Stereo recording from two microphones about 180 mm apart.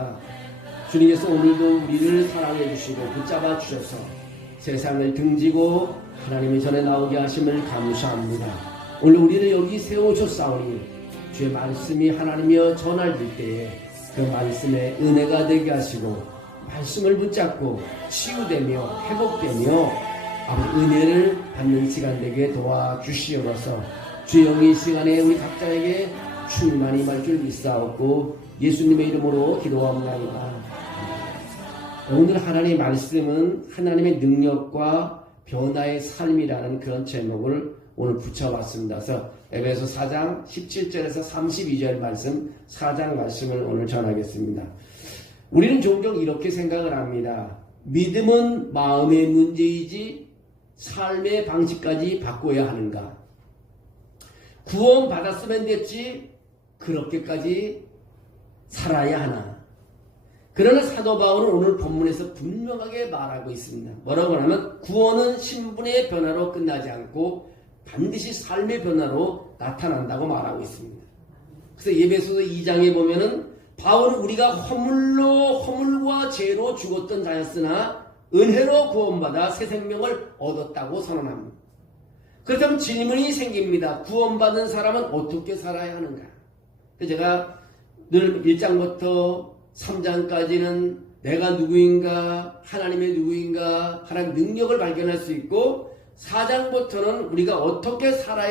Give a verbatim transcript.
주님께서 오늘도 우리를 사랑해 주시고 붙잡아 주셔서 세상을 등지고 하나님의 전에 나오게 하심을 감사합니다. 오늘 우리를 여기 세워주셨사오니 주의 말씀이 하나님이여 전할 때에 그 말씀의 은혜가 되게 하시고 말씀을 붙잡고 치유되며 회복되며 아버지 은혜를 받는 시간 되게 도와주시옵소서. 주의 영이 이 시간에 우리 각자에게 충만히 임할 줄 믿사옵고 예수님의 이름으로 기도합니다. 오늘 하나님의 말씀은 하나님의 능력과 변화의 삶이라는 그런 제목을 오늘 붙여봤습니다. 그래서 에베소 사 장 십칠 절에서 삼십이 절 말씀, 사 장 말씀을 오늘 전하겠습니다. 우리는 종종 이렇게 생각을 합니다. 믿음은 마음의 문제이지 삶의 방식까지 바꿔야 하는가? 구원 받았으면 됐지 그렇게까지 살아야 하나? 그러나 사도 바울은 오늘 본문에서 분명하게 말하고 있습니다. 뭐라고 하냐면 구원은 신분의 변화로 끝나지 않고 반드시 삶의 변화로 나타난다고 말하고 있습니다. 그래서 에베소서 이 장에 보면은 바울은 우리가 허물로 허물과 죄로 죽었던 자였으나 은혜로 구원받아 새 생명을 얻었다고 선언합니다. 그렇다면 질문이 생깁니다. 구원받은 사람은 어떻게 살아야 하는가? 제가 늘 일 장부터 삼 장까지는 내가 누구인가, 하나님의 누구인가, 하나님의 능력을 발견할 수 있고 사 장부터는 우리가 어떻게 살아야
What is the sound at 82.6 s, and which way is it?
Mantra, 55° left (ahead or behind).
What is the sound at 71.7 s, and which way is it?
Speech, 50° left (ahead or behind).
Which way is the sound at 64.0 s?
50° left (ahead or behind).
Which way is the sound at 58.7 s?
55° left (ahead or behind).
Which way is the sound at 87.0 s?
50° left (ahead or behind).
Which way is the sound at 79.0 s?
50° left (ahead or behind).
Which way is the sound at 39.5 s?
50° left (ahead or behind).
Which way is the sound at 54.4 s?
50° left (ahead or behind).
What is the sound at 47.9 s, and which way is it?
A man's voice, 50° left (ahead or behind).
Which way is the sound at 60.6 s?
50° left (ahead or behind).